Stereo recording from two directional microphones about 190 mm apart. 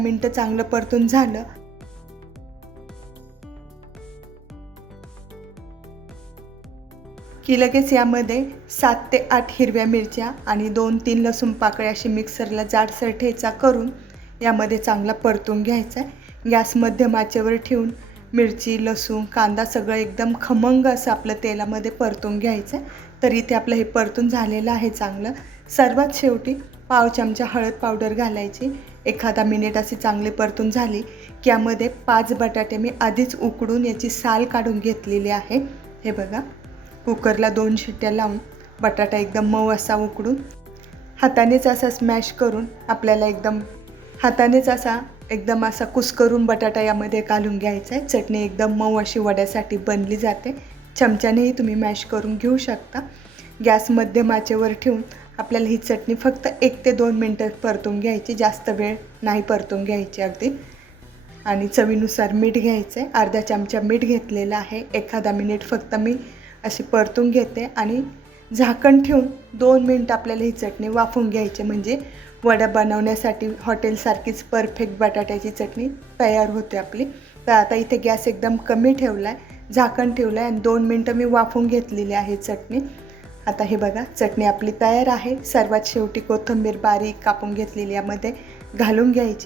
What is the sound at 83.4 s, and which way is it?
A woman's voice, 5° right (ahead or behind).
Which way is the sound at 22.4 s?
10° right (ahead or behind).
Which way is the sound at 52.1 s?
15° right (ahead or behind).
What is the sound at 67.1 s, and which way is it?
A woman's voice, 10° right (ahead or behind).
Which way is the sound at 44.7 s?
5° right (ahead or behind).